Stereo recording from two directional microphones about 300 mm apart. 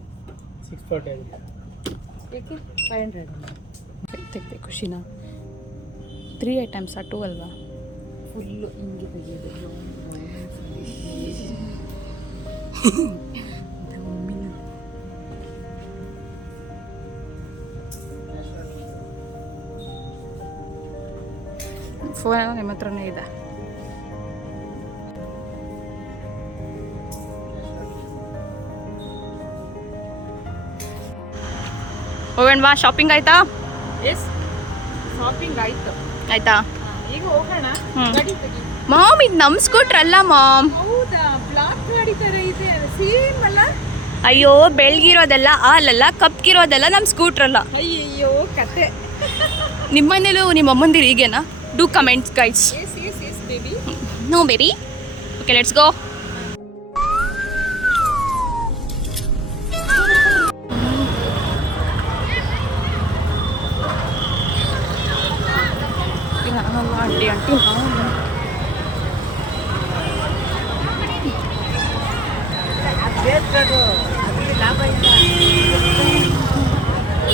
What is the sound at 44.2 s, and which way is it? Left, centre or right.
Speech, centre.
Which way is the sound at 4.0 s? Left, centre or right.
Left.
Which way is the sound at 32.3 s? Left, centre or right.
Centre.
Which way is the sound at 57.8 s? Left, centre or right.
Centre.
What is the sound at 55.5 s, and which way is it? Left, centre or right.
Speech, centre.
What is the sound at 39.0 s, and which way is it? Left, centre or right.
Speech, centre.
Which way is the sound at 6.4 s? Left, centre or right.
Left.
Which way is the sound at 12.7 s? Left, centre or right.
Centre.